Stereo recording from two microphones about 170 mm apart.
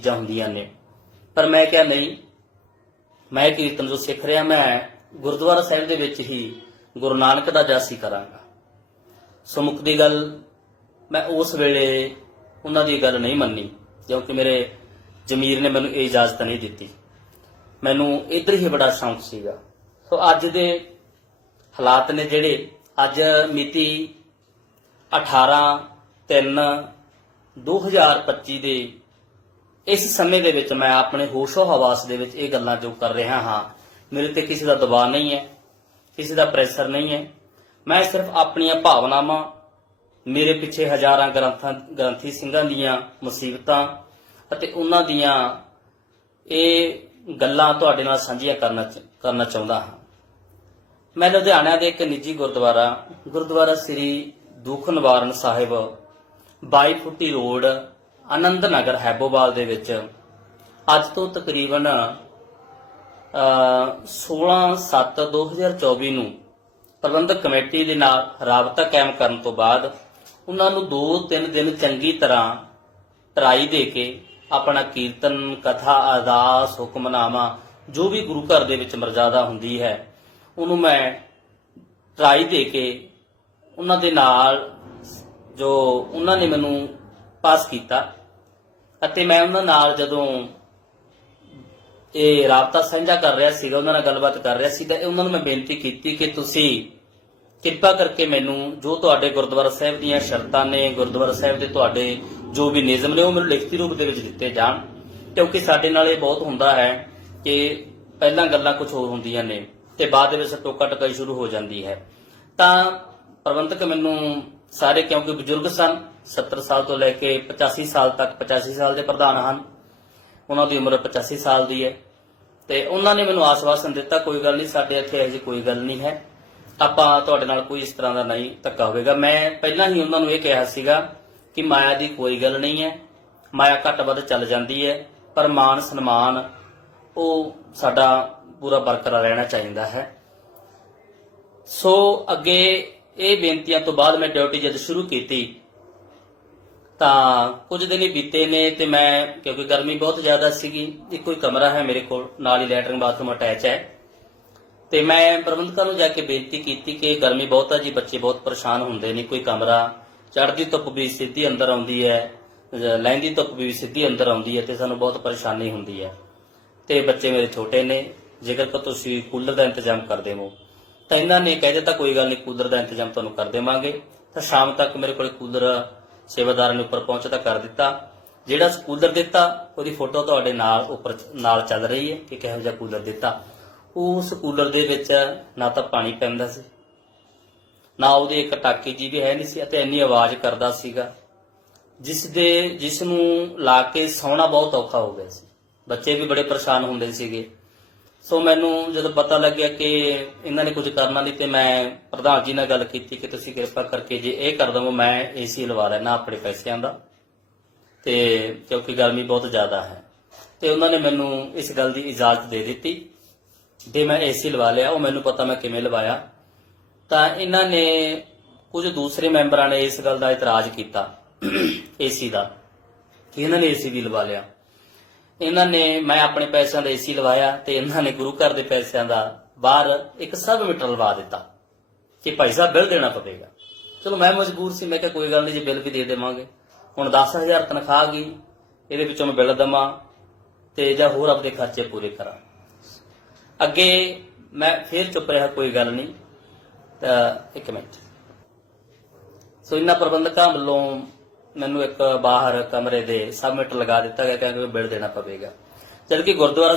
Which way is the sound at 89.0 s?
15° right (ahead or behind).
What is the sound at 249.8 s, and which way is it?
A man's voice, 15° right (ahead or behind).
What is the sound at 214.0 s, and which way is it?
A man's voice, 10° right (ahead or behind).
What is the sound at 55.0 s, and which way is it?
A man's voice, centre (ahead or behind).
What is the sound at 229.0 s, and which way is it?
Speech, 15° right (ahead or behind).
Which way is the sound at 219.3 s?
10° right (ahead or behind).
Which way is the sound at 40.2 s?
15° right (ahead or behind).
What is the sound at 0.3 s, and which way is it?
A man's voice, 15° right (ahead or behind).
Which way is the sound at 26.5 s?
15° right (ahead or behind).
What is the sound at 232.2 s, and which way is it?
A man's voice, 15° right (ahead or behind).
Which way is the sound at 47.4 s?
15° right (ahead or behind).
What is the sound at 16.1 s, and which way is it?
A man's voice, 15° right (ahead or behind).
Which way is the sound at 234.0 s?
15° right (ahead or behind).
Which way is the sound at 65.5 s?
15° right (ahead or behind).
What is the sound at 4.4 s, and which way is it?
A man's voice, 15° right (ahead or behind).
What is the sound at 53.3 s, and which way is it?
A man's voice, 15° right (ahead or behind).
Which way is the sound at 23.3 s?
15° right (ahead or behind).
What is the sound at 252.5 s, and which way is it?
A man's voice, 15° right (ahead or behind).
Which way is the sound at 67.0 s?
15° right (ahead or behind).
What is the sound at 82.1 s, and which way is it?
A man's voice, 5° right (ahead or behind).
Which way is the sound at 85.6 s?
Centre (ahead or behind).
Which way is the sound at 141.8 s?
15° right (ahead or behind).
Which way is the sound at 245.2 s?
15° right (ahead or behind).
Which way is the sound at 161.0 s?
15° right (ahead or behind).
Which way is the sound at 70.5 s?
15° right (ahead or behind).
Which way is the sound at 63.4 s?
10° right (ahead or behind).